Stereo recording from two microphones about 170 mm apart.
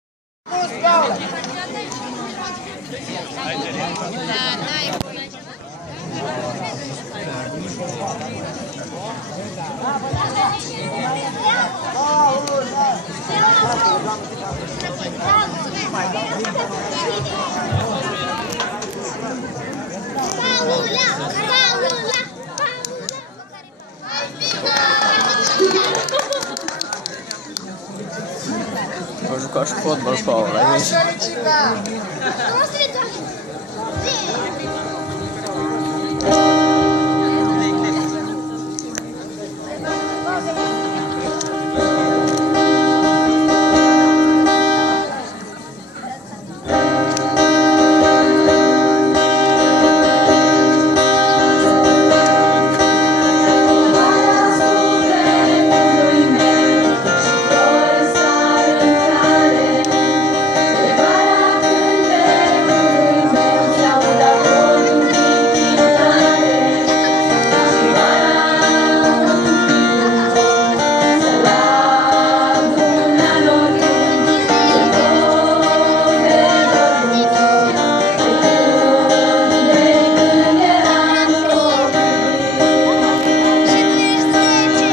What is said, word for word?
Vou jogar os fotball para lá, gente.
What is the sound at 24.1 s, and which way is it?
Children playing, 55° left (ahead or behind).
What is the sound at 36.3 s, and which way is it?
Music, 30° right (ahead or behind).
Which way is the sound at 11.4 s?
45° left (ahead or behind).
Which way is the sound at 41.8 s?
35° right (ahead or behind).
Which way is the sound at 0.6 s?
55° left (ahead or behind).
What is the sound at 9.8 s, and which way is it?
Chatter, 45° left (ahead or behind).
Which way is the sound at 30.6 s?
55° left (ahead or behind).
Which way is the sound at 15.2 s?
50° left (ahead or behind).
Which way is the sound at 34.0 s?
50° left (ahead or behind).